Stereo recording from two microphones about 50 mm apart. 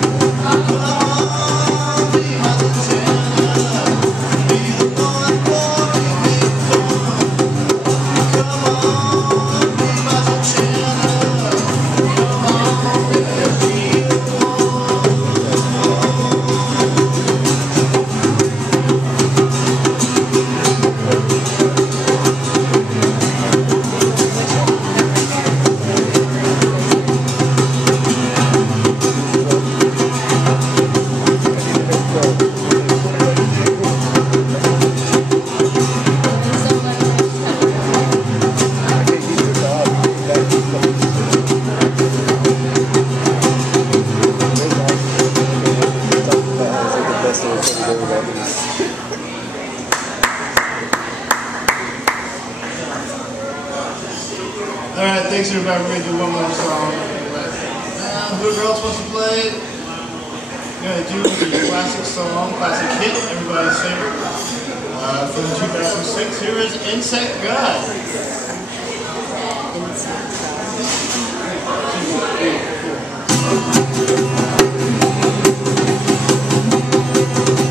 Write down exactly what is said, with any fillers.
Alright, thanks everybody. We're going to do one more song. Uh, whoever else wants to play it, we're going to do the classic song, classic hit, everybody's favorite, uh, from two thousand six. Here is Insect God. Insect God.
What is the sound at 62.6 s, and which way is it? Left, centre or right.
Speech, centre.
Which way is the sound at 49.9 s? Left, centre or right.
Right.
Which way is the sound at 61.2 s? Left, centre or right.
Right.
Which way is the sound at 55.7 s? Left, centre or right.
Centre.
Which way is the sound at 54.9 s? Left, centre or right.
Centre.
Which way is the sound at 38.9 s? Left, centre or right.
Centre.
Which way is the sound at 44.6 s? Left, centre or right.
Centre.